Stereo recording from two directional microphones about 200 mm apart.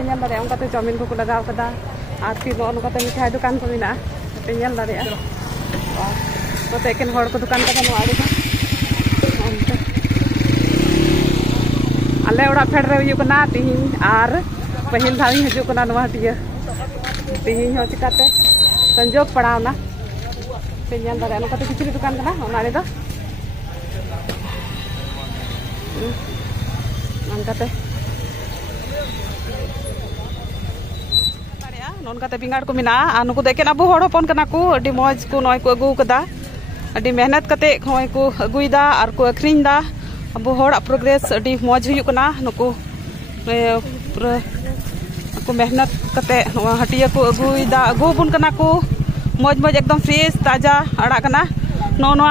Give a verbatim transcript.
Nyam dari orang kata chomin ko lagaw kada ar fi bo ono kata mithai dukan ko mena te nyal dari a no te ken hor ko dukan kada no adi ale ora phed re yu kana tihin ar pahil dhawi hiju kana no hatiya tihin ho chikate sanjog padaw na te nyal dari ono kata kichri dukan kana ona re do angkate non kata bingar ko mina anu ko deken abu hor hopon kana ko adi moj ko noy ko agu kada adi mehnat kate khoi ko aguida ar ko akhrin da abu hor progress adi moj huyu kana nuku pura ko mehnat kate noa hatiya ko aguida agu bun kana ko moj moj ekdom fresh taja ara kana no no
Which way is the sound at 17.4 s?
10° right (ahead or behind).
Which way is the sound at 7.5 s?
35° left (ahead or behind).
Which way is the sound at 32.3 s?
Centre (ahead or behind).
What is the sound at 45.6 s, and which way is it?
Speech, 10° left (ahead or behind).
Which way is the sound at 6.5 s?
55° left (ahead or behind).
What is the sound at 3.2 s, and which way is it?
Speech, centre (ahead or behind).